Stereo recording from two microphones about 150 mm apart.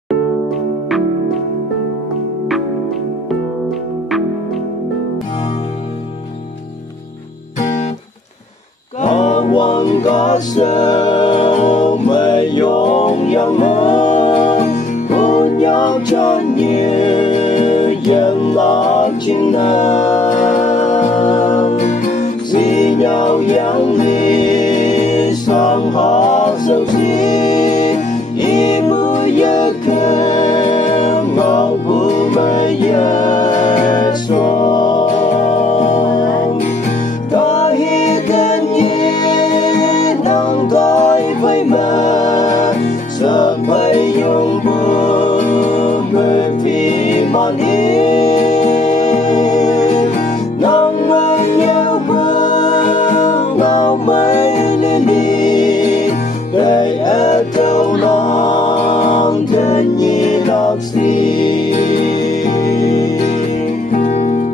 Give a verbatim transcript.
敢问家乡未用人吗？半日真夜人立千難，只有人你上下相思，一步一刻我不每一雙。 Sampai jumpa berfirman nang menyapa ngau melili dari atau nang janji laksi.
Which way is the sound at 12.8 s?
40° left (ahead or behind).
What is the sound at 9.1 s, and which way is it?
Music, 45° left (ahead or behind).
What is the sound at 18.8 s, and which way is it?
Music, 50° left (ahead or behind).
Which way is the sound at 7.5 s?
50° left (ahead or behind).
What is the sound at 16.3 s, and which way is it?
Music, 50° left (ahead or behind).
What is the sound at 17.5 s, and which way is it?
Music, 50° left (ahead or behind).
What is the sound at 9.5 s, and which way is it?
Music, 30° left (ahead or behind).